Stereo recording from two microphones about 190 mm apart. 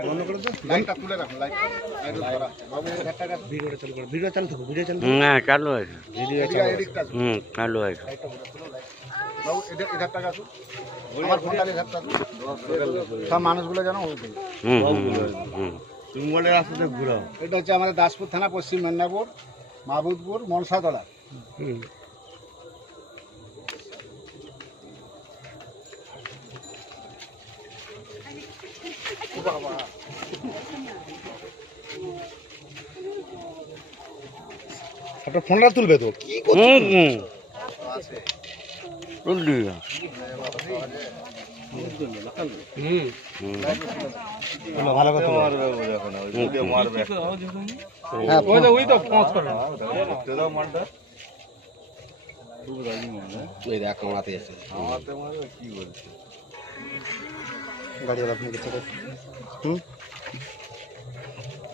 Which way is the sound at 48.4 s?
50° right (ahead or behind).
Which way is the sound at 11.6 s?
20° left (ahead or behind).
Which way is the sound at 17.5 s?
30° right (ahead or behind).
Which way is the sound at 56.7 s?
15° left (ahead or behind).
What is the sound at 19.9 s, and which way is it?
Speech, 15° right (ahead or behind).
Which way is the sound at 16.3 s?
55° right (ahead or behind).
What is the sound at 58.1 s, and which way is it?
A man's voice, 35° left (ahead or behind).